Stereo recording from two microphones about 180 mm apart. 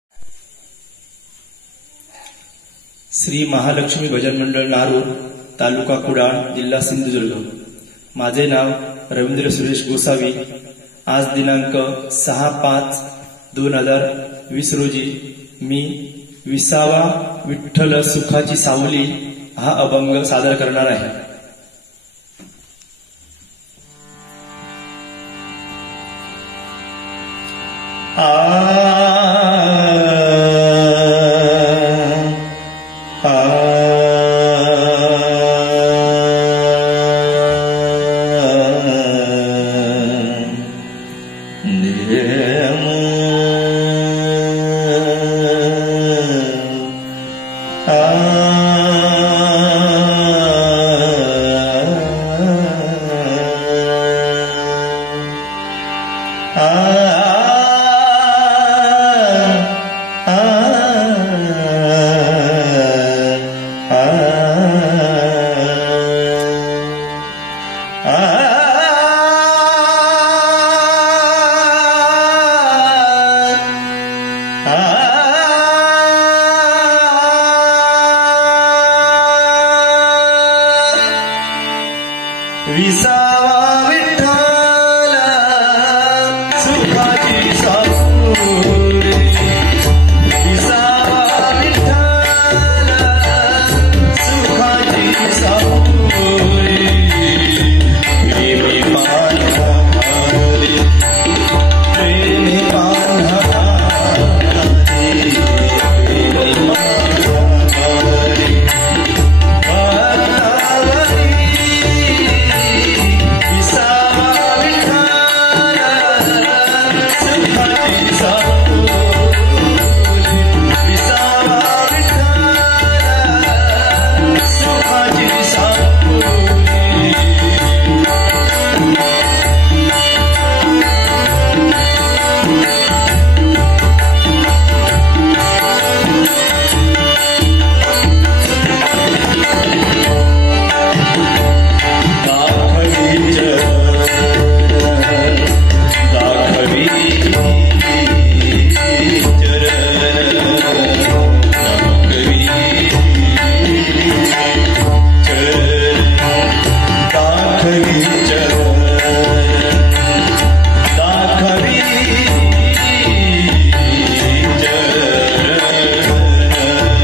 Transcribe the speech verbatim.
श्री महालक्ष्मी भजन मंडळ नारूर, तालुका कुडाळ, जिल्हा सिंधुदुर्ग। माझे नाव रवींद्र सुरेश गोसावी। आज दिनांक सहा पाच दोन हजार वीस रोजी मी विसावा विठ्ठल सुखाची सावली हा अभंग सादर करणार आहे। आ विसावा विठ्ठल सुखाची सावली, विसावा विठ्ठल सुखाची सावली, प्रेमी पांढरी प्रेमी पांढरी प्रेमी पांढरी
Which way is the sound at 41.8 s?
60° left (ahead or behind).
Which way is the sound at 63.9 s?
60° left (ahead or behind).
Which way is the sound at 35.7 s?
55° left (ahead or behind).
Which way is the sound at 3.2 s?
65° left (ahead or behind).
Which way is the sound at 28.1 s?
60° left (ahead or behind).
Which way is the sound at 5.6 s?
65° left (ahead or behind).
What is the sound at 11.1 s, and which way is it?
Mantra, 65° left (ahead or behind).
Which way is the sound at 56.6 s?
65° left (ahead or behind).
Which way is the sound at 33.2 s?
60° left (ahead or behind).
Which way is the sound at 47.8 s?
60° left (ahead or behind).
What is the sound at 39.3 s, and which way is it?
Mantra, 60° left (ahead or behind).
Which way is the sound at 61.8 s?
55° left (ahead or behind).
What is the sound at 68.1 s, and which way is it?
Carnatic music, 60° left (ahead or behind).